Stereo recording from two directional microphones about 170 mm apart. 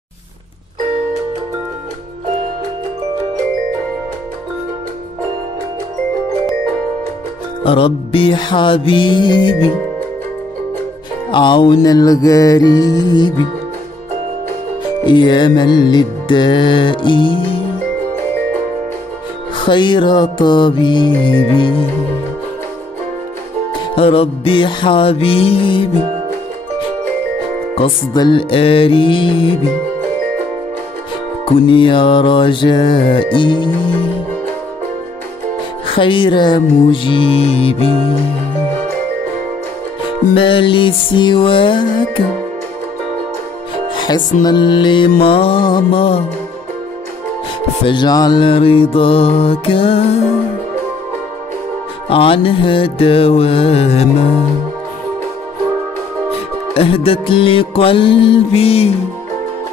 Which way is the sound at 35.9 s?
30° left (ahead or behind).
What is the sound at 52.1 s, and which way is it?
Music, 30° left (ahead or behind).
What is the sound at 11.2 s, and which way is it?
Music, 30° left (ahead or behind).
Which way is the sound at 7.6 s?
30° left (ahead or behind).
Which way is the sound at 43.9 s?
25° left (ahead or behind).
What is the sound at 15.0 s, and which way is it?
Music, 25° left (ahead or behind).